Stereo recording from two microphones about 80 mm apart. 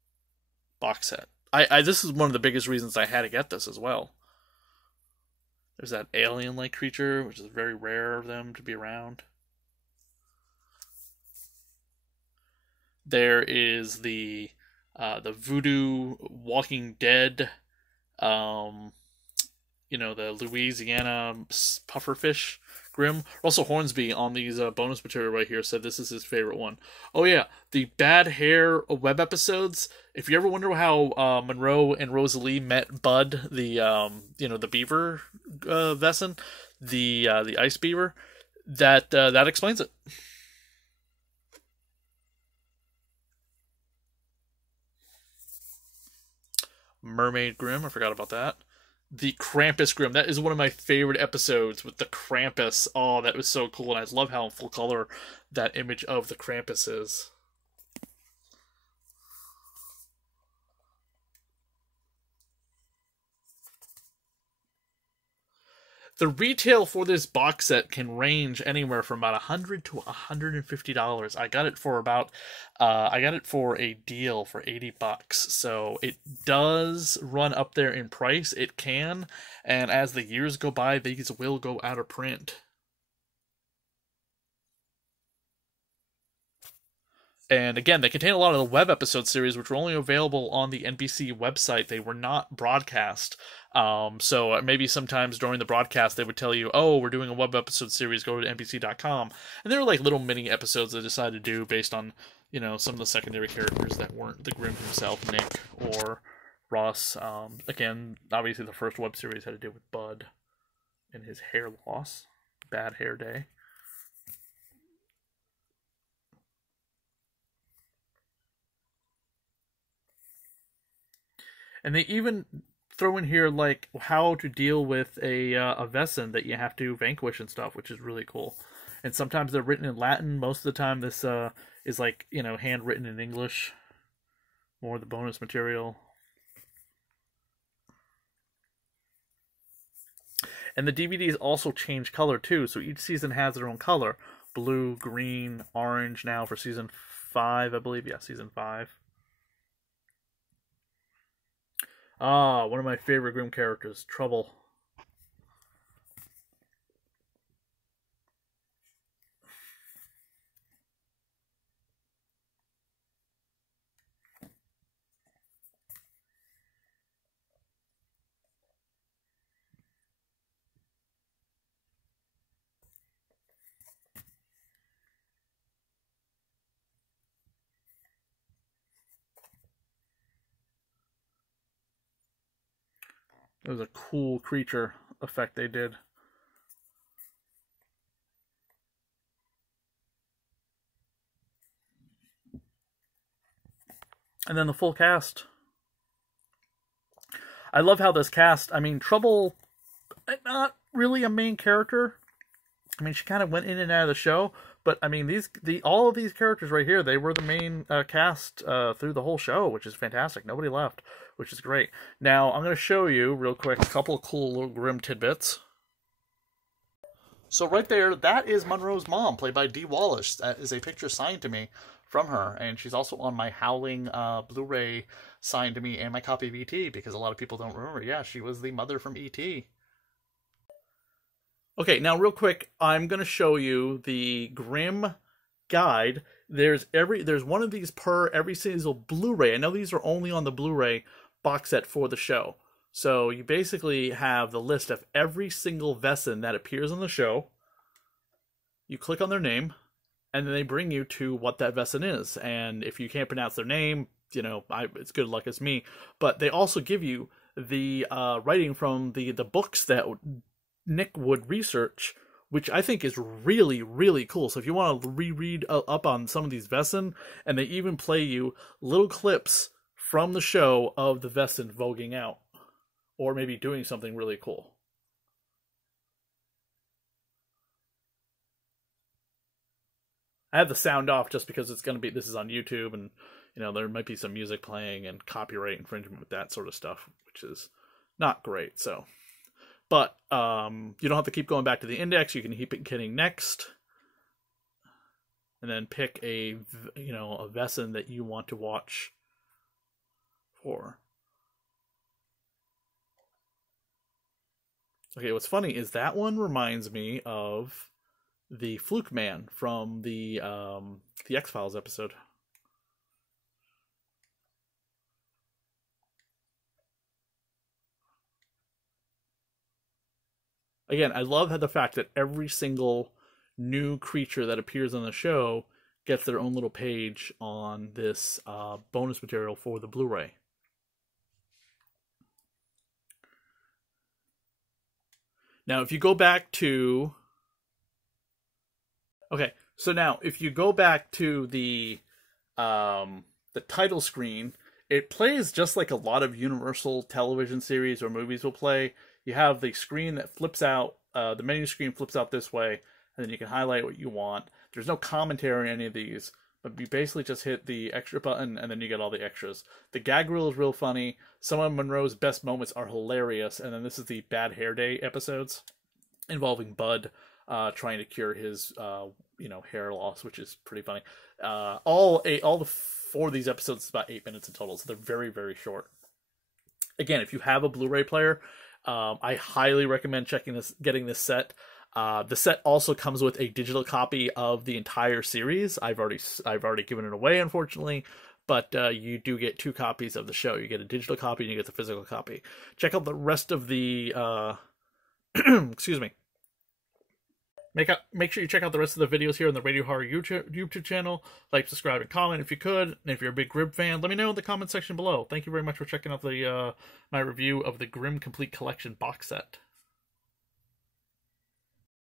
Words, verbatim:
box set. I, I this is one of the biggest reasons I had to get this as well. There's that alien-like creature, which is very rare of them to be around. There is the uh, the Voodoo Walking Dead, um, you know, the Louisiana pufferfish Grim. Russell Hornsby on these uh, bonus material right here said this is his favorite one. Oh yeah, the Bad Hair web episodes. If you ever wonder how uh, Monroe and Rosalie met Bud, the um, you know, the beaver uh, Vesson, the uh, the ice beaver, that uh, that explains it. Mermaid Grim, I forgot about that. The Krampus Grim, that is one of my favorite episodes with the Krampus. Oh, that was so cool, and I love how in full color that image of the Krampus is. The retail for this box set can range anywhere from about one hundred dollars to one hundred fifty dollars. I got it for about, uh, I got it for a deal for eighty bucks. So it does run up there in price. It can. And as the years go by, these will go out of print. And again, they contain a lot of the web episode series, which were only available on the N B C website. They were not broadcast. Um, so maybe sometimes during the broadcast, they would tell you, oh, we're doing a web episode series, go to N B C dot com. And they were like little mini episodes they decided to do based on, you know, some of the secondary characters that weren't the Grimm himself, Nick or Ross. Um, again, obviously the first web series had to do with Bud and his hair loss. Bad Hair Day. And they even throw in here, like, how to deal with a uh, a Vesson that you have to vanquish and stuff, which is really cool. And sometimes they're written in Latin. Most of the time this uh, is, like, you know, handwritten in English. More of the bonus material. And the D V Ds also change color, too. So each season has their own color. Blue, green, orange now for season five, I believe. Yeah, season five. Ah, one of my favorite Grimm characters, Trouble. It was a cool creature effect they did. And then the full cast. I love how this cast, I mean, Trouble, not really a main character. I mean, she kind of went in and out of the show, but I mean, these the all of these characters right here, they were the main uh, cast uh, through the whole show, which is fantastic. Nobody left, which is great. Now, I'm going to show you real quick a couple of cool little Grimm tidbits. So right there, that is Monroe's mom, played by Dee Wallace. That is a picture signed to me from her, and she's also on my Howling uh, Blu-ray signed to me and my copy of E T, because a lot of people don't remember. Yeah, she was the mother from E T. Okay, now real quick, I'm going to show you the Grimm guide. There's every there's one of these per every single Blu-ray. I know these are only on the Blu-ray box set for the show. So you basically have the list of every single Wesen that appears on the show. You click on their name, and then they bring you to what that Wesen is. And if you can't pronounce their name, you know, I, it's good luck as me. But they also give you the uh, writing from the, the books that Nick would research, which I think is really, really cool. So if you want to reread uh, up on some of these Wesen, and they even play you little clips from the show of the Wesen voguing out, or maybe doing something really cool. I have the sound off just because it's going to be, this is on YouTube, and, you know, there might be some music playing and copyright infringement with that sort of stuff, which is not great, so. But um, you don't have to keep going back to the index. You can keep hitting next, and then pick a, you know, a Wesen that you want to watch for. Okay, what's funny is that one reminds me of the Fluke Man from the um, the X-Files episode. Again, I love how the fact that every single new creature that appears on the show gets their own little page on this uh, bonus material for the Blu-ray. Now, if you go back to... Okay, so now, if you go back to the um, the title screen, it plays just like a lot of Universal television series or movies will play. You have the screen that flips out, uh, the menu screen flips out this way, and then you can highlight what you want. There's no commentary on any of these, but you basically just hit the extra button, and then you get all the extras. The gag reel is real funny. Some of Monroe's best moments are hilarious, and then this is the Bad Hair Day episodes involving Bud uh, trying to cure his, uh, you know, hair loss, which is pretty funny. Uh, all eight, all the four of these episodes is about eight minutes in total, so they're very, very short. Again, if you have a Blu-ray player, um, I highly recommend checking this, getting this set. Uh, the set also comes with a digital copy of the entire series. I've already, I've already given it away, unfortunately. But uh, you do get two copies of the show. You get a digital copy and you get the physical copy. Check out the rest of the... Uh, excuse me. Make out, make sure you check out the rest of the videos here on the Radio Horror YouTube, YouTube channel. Like, subscribe, and comment if you could. And if you're a big Grimm fan, let me know in the comment section below. Thank you very much for checking out the uh, my review of the Grimm Complete Collection box set.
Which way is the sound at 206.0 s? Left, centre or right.
Left.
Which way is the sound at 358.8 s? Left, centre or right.
Right.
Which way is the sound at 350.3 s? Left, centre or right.
Right.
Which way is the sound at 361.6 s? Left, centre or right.
Centre.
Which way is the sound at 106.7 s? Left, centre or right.
Centre.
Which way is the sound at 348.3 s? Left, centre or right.
Right.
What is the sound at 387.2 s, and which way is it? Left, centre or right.
Speech, centre.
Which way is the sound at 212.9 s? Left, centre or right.
Centre.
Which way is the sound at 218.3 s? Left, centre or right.
Right.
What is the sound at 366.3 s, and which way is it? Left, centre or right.
Speech, centre.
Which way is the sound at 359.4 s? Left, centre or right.
Centre.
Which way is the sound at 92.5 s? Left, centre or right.
Centre.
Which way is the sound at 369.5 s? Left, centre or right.
Centre.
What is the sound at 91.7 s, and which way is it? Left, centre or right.
Speech, centre.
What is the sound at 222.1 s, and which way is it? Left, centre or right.
Speech, right.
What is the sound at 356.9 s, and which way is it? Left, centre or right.
Speech, centre.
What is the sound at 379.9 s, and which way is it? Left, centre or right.
Speech, centre.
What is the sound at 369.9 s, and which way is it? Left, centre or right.
Speech, centre.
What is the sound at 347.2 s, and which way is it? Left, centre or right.
Speech, right.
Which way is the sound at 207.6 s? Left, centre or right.
Centre.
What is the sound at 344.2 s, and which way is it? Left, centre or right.
Speech, centre.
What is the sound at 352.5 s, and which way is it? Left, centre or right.
Speech, right.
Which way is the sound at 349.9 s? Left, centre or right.
Centre.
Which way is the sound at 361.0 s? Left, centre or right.
Right.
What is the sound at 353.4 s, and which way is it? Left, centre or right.
Speech, centre.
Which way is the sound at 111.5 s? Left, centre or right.
Centre.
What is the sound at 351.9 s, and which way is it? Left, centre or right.
Speech, right.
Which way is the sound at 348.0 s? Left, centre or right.
Right.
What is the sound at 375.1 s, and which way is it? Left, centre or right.
Speech, centre.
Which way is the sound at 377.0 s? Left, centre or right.
Centre.